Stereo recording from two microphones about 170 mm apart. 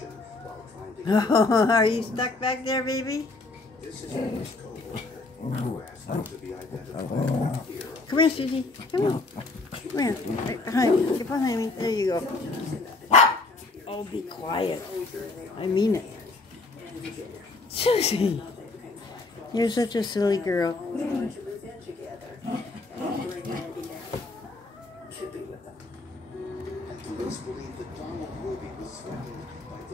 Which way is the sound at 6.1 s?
65° left (ahead or behind).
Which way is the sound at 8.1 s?
30° left (ahead or behind).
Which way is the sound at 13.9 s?
30° left (ahead or behind).